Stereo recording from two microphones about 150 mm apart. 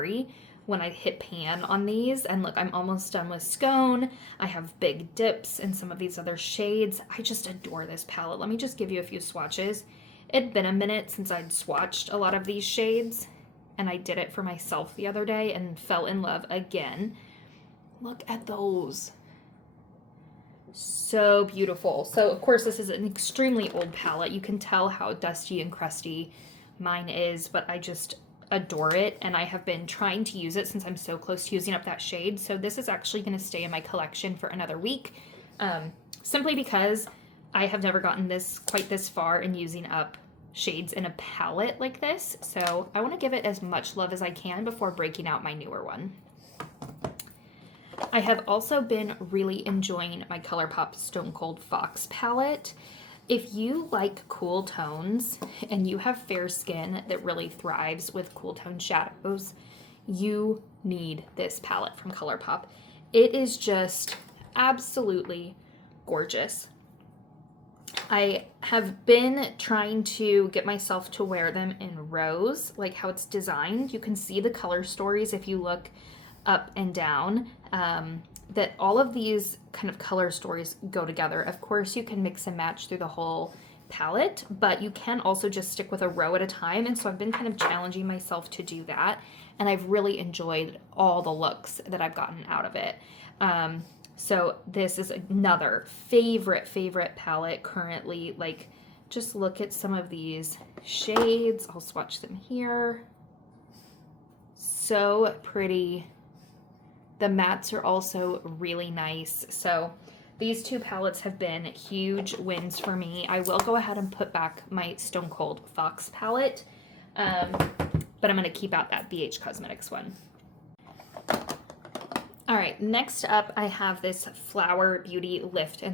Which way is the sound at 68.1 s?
35° left (ahead or behind).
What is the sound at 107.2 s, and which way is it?
Speech, 50° left (ahead or behind).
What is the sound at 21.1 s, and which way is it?
A woman's voice, 45° left (ahead or behind).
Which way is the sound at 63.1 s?
35° left (ahead or behind).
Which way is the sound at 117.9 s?
45° left (ahead or behind).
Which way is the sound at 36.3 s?
40° left (ahead or behind).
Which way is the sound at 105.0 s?
45° left (ahead or behind).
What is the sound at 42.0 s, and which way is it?
A woman's voice, 45° left (ahead or behind).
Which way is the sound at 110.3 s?
25° left (ahead or behind).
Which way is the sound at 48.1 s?
45° left (ahead or behind).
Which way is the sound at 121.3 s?
20° left (ahead or behind).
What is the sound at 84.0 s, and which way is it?
A woman's voice, 40° left (ahead or behind).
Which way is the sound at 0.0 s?
45° left (ahead or behind).